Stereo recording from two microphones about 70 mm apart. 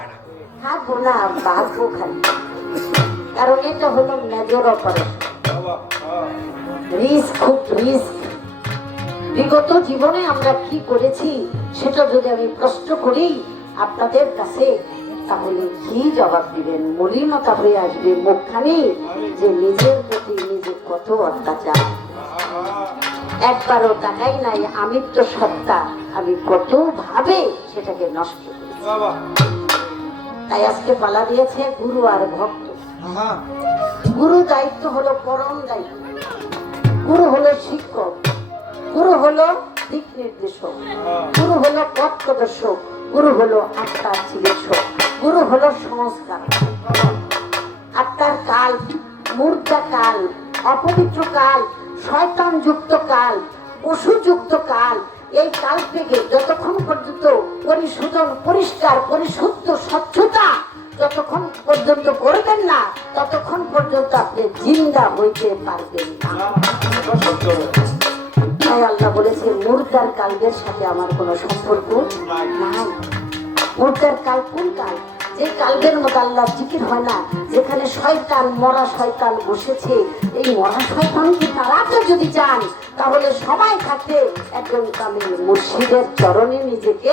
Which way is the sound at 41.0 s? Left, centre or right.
Left.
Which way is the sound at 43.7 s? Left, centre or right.
Left.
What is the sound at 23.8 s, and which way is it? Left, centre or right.
A woman's voice, centre.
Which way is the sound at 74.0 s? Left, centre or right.
Left.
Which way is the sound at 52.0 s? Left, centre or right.
Left.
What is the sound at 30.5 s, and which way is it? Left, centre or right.
A woman's voice, centre.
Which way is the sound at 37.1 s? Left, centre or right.
Left.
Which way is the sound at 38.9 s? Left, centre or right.
Left.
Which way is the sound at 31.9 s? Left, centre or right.
Left.